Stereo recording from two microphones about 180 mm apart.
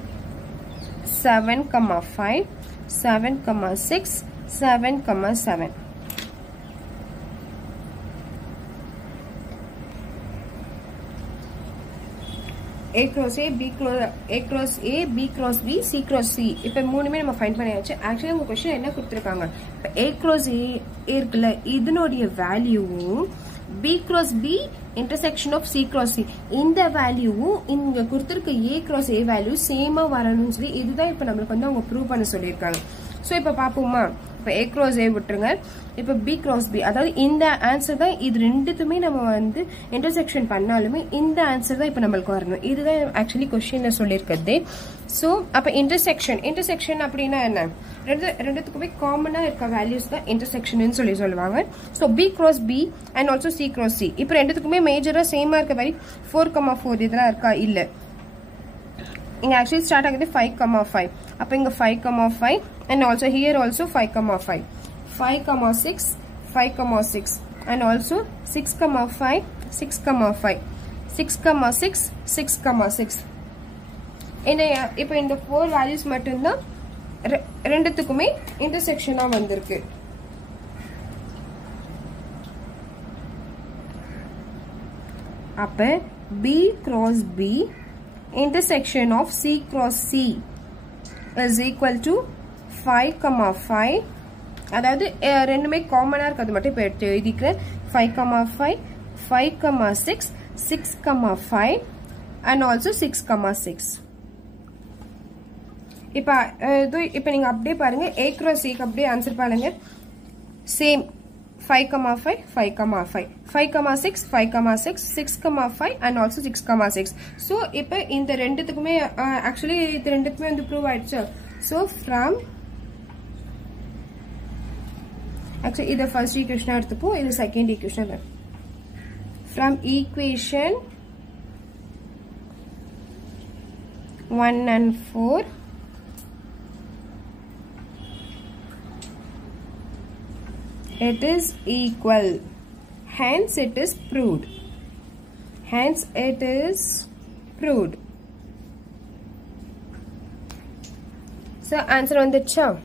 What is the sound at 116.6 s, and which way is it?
A woman's voice, 5° right (ahead or behind).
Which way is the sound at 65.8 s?
20° left (ahead or behind).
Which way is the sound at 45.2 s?
5° left (ahead or behind).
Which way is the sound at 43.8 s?
15° left (ahead or behind).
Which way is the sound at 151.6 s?
5° right (ahead or behind).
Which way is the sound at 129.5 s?
15° left (ahead or behind).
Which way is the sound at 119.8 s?
15° left (ahead or behind).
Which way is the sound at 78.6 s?
20° left (ahead or behind).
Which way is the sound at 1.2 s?
5° left (ahead or behind).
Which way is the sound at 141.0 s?
10° left (ahead or behind).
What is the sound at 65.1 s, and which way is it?
A woman's voice, 30° left (ahead or behind).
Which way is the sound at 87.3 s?
15° left (ahead or behind).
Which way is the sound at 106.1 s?
5° left (ahead or behind).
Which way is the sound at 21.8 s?
10° left (ahead or behind).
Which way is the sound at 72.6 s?
20° left (ahead or behind).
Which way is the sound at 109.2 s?
Centre (ahead or behind).